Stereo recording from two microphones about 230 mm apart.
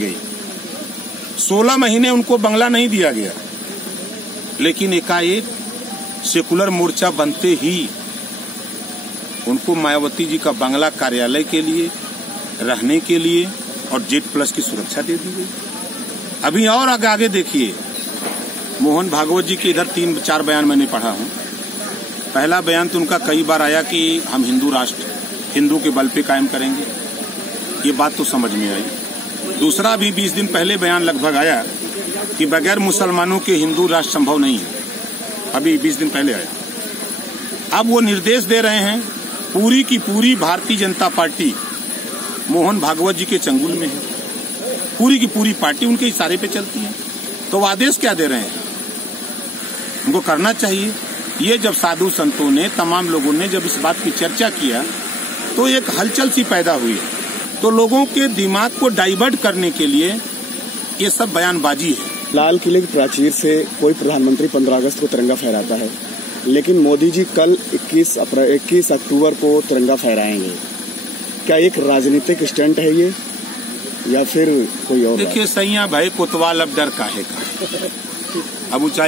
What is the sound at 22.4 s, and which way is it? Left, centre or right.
A man's voice, centre.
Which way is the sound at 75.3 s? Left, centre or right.
Centre.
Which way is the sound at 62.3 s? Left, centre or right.
Left.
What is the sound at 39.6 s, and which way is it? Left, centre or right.
Speech, centre.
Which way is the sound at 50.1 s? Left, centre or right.
Centre.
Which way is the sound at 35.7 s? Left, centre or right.
Centre.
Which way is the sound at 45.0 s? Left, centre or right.
Centre.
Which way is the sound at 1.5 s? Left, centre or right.
Centre.